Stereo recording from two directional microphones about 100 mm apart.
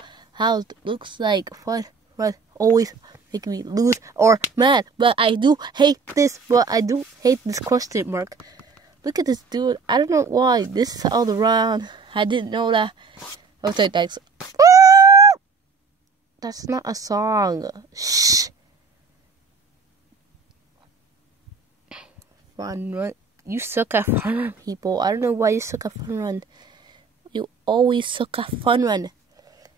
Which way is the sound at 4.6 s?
50° right (ahead or behind).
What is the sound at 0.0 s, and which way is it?
Speech, 45° right (ahead or behind).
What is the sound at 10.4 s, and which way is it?
Speech, 45° right (ahead or behind).